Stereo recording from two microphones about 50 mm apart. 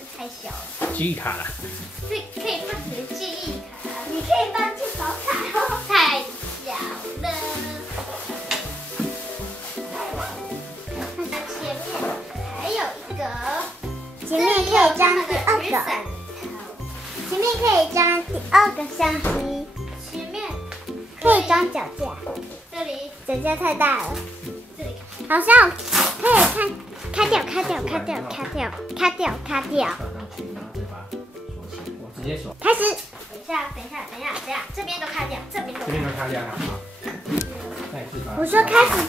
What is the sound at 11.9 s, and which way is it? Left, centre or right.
Speech, centre.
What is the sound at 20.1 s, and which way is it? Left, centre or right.
Music, centre.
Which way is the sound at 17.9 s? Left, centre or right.
Right.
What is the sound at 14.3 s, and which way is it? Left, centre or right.
A child's voice, right.